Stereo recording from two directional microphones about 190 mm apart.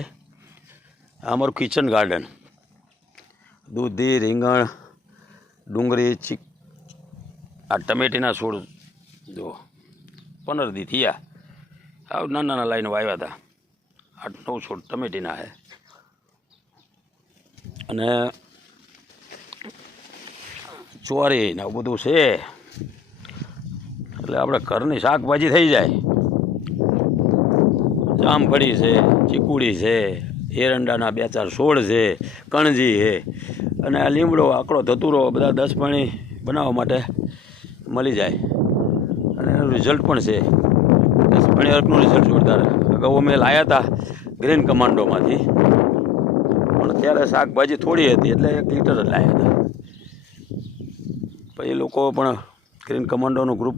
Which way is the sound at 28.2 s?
Centre (ahead or behind).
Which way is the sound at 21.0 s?
15° right (ahead or behind).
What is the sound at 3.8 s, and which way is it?
Speech, 15° left (ahead or behind).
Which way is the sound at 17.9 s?
25° right (ahead or behind).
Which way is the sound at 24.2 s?
Centre (ahead or behind).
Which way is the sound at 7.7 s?
5° right (ahead or behind).